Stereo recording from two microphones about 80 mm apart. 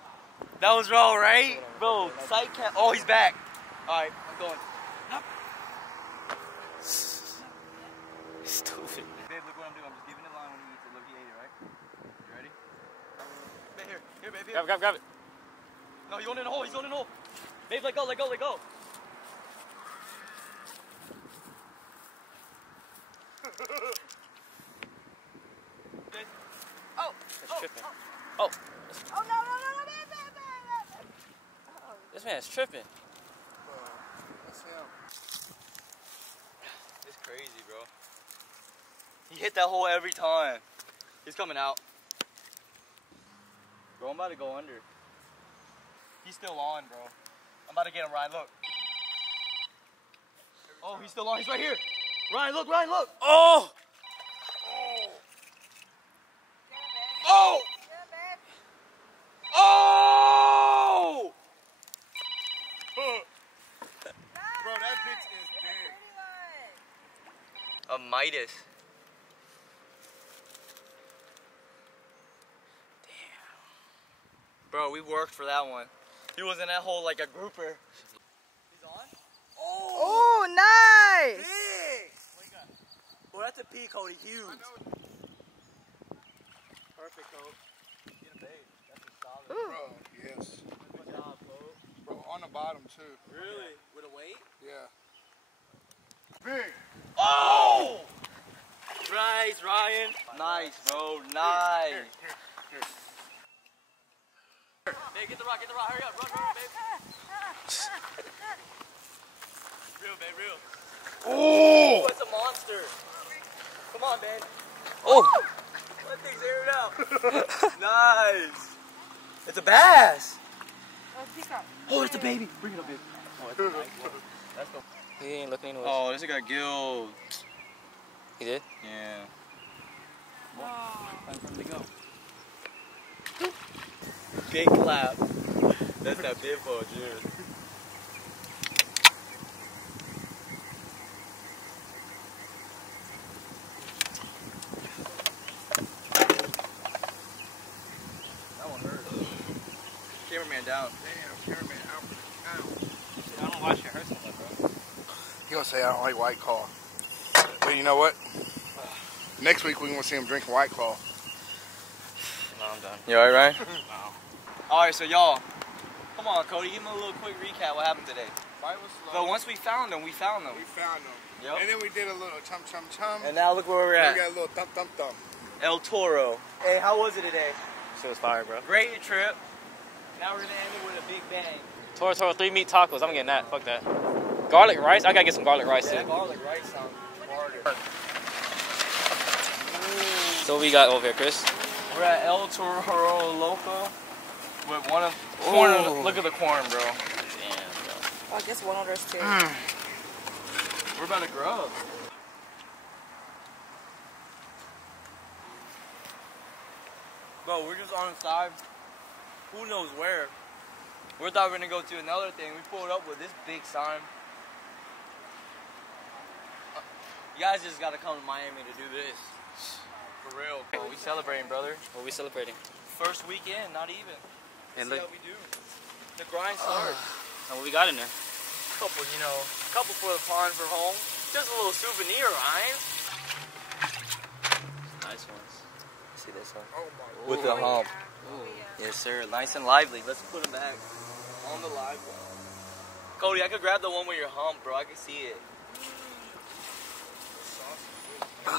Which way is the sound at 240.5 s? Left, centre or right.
Right.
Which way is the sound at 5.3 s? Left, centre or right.
Right.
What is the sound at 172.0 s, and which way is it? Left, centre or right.
Speech, centre.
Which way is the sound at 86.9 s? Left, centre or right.
Centre.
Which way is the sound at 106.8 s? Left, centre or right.
Centre.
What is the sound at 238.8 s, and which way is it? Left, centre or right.
Speech, right.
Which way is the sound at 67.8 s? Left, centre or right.
Centre.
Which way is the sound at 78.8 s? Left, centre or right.
Right.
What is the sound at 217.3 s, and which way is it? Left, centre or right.
Speech, centre.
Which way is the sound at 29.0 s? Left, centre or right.
Centre.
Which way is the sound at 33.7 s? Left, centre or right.
Right.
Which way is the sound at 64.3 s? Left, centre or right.
Right.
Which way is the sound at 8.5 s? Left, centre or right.
Left.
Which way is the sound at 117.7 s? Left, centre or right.
Left.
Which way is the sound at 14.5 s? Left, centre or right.
Right.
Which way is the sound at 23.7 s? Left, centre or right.
Right.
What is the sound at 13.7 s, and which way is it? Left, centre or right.
Vehicle, centre.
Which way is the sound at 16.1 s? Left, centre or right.
Centre.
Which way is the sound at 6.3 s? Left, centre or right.
Right.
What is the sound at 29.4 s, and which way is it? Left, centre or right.
Vehicle, centre.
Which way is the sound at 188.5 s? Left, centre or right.
Centre.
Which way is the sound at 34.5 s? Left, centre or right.
Right.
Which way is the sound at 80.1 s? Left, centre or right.
Centre.